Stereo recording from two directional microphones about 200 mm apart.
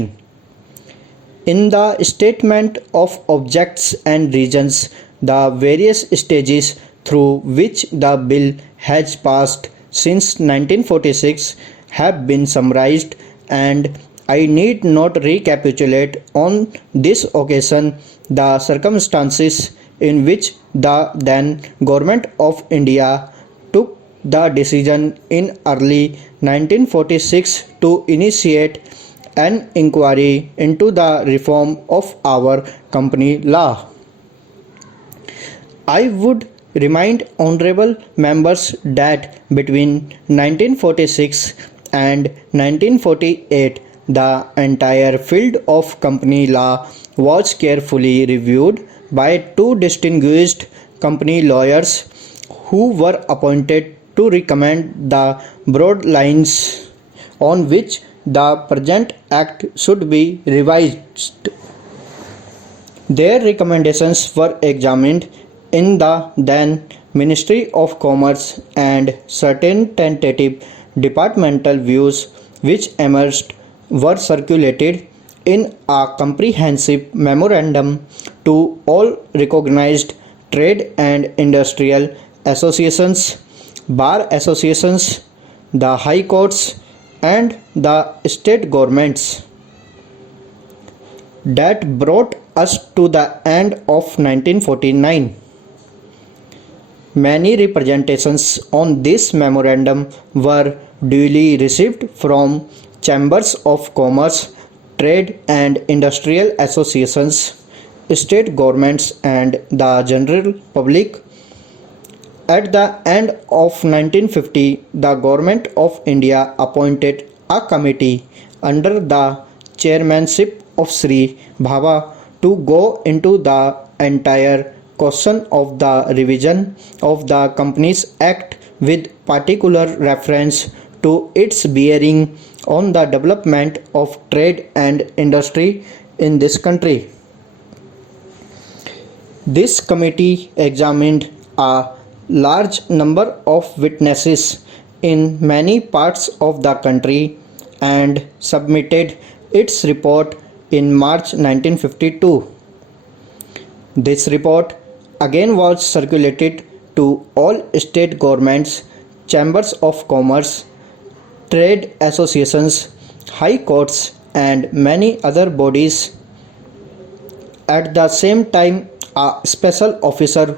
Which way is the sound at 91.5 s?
35° right (ahead or behind).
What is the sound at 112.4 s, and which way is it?
Speech, 35° right (ahead or behind).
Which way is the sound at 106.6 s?
30° right (ahead or behind).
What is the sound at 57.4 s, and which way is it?
Speech, 25° right (ahead or behind).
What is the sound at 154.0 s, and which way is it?
A man's voice, 35° right (ahead or behind).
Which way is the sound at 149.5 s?
35° right (ahead or behind).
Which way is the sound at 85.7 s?
30° right (ahead or behind).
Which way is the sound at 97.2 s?
30° right (ahead or behind).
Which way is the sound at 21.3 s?
25° right (ahead or behind).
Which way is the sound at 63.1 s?
30° right (ahead or behind).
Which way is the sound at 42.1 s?
25° right (ahead or behind).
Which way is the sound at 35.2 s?
35° right (ahead or behind).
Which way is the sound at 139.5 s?
30° right (ahead or behind).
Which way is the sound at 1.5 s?
30° right (ahead or behind).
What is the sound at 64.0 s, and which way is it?
Speech, 30° right (ahead or behind).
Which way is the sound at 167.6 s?
35° right (ahead or behind).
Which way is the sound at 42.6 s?
35° right (ahead or behind).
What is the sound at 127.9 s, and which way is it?
Speech, 35° right (ahead or behind).